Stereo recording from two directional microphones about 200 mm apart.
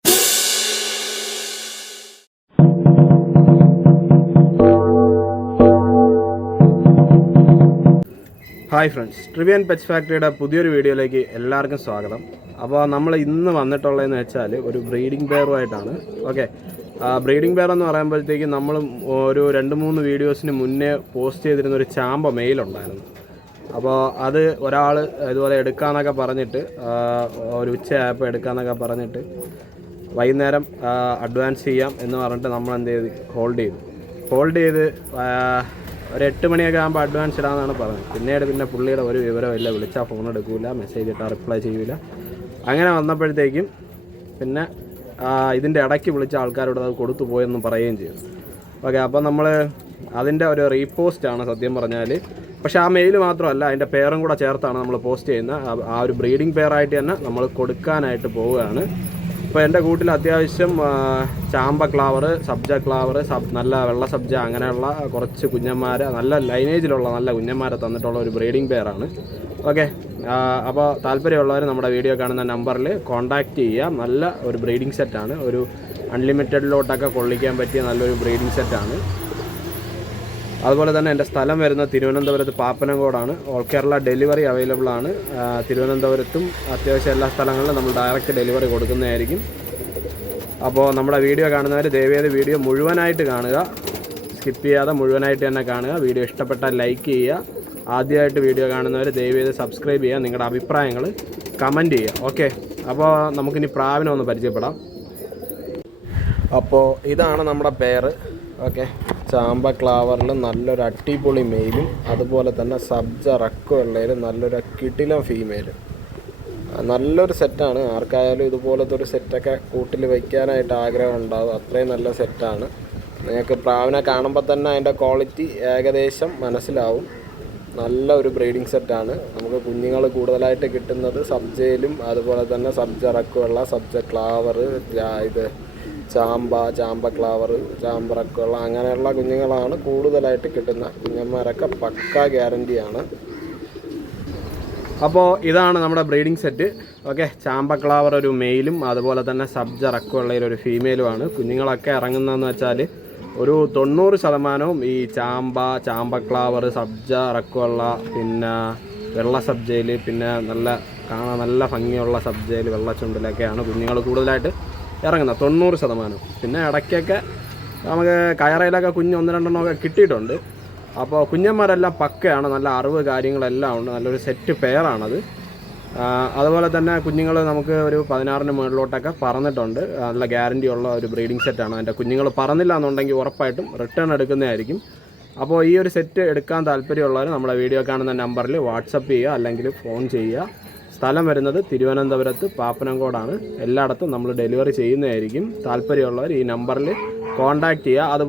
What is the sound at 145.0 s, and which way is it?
Speech, 5° left (ahead or behind).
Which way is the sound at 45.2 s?
5° left (ahead or behind).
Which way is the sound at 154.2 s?
5° left (ahead or behind).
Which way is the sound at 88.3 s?
Centre (ahead or behind).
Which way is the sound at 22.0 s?
5° left (ahead or behind).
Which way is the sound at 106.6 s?
25° right (ahead or behind).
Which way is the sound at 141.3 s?
10° right (ahead or behind).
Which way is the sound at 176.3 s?
5° left (ahead or behind).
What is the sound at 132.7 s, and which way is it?
Speech, 10° right (ahead or behind).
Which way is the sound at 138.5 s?
5° right (ahead or behind).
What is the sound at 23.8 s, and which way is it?
Speech, 5° left (ahead or behind).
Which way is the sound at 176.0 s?
5° left (ahead or behind).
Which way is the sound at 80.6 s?
5° left (ahead or behind).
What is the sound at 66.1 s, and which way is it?
Speech, 5° left (ahead or behind).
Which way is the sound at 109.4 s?
5° right (ahead or behind).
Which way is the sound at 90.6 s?
5° left (ahead or behind).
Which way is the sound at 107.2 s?
10° right (ahead or behind).